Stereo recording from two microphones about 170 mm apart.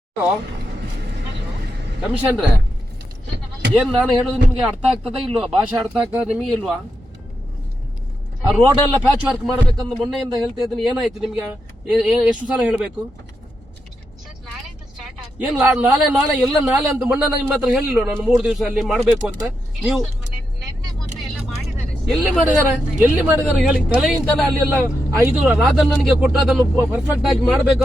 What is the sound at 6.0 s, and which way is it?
Speech, 5° right (ahead or behind).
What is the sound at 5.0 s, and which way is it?
Speech, 35° right (ahead or behind).